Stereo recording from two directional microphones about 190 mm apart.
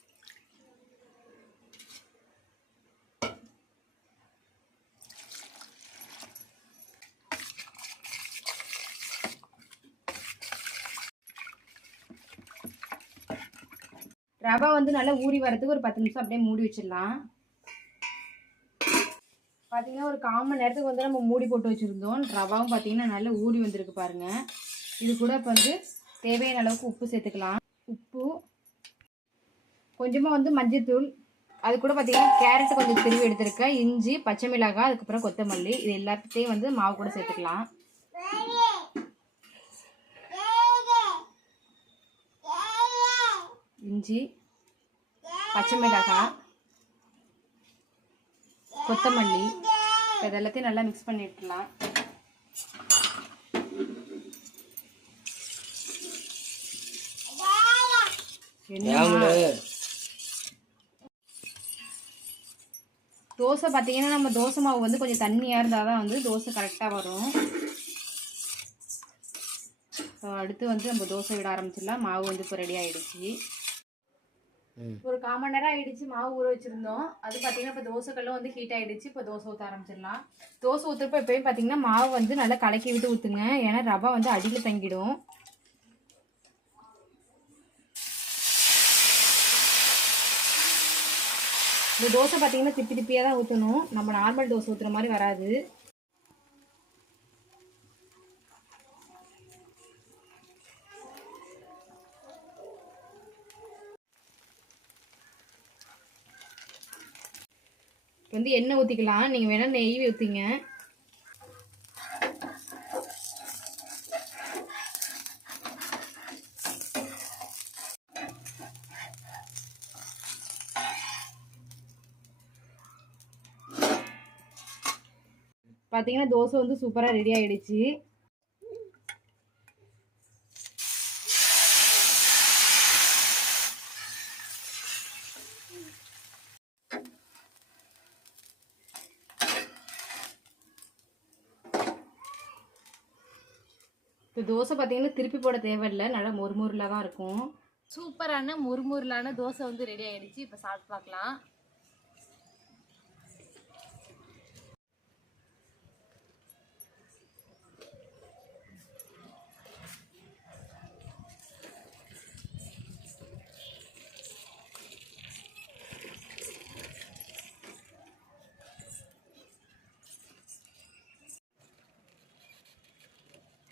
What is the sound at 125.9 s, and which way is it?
Speech, 35° right (ahead or behind).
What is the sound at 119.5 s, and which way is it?
Crumpling, 25° left (ahead or behind).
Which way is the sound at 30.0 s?
20° right (ahead or behind).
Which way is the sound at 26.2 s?
20° right (ahead or behind).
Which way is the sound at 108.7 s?
40° right (ahead or behind).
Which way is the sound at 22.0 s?
20° right (ahead or behind).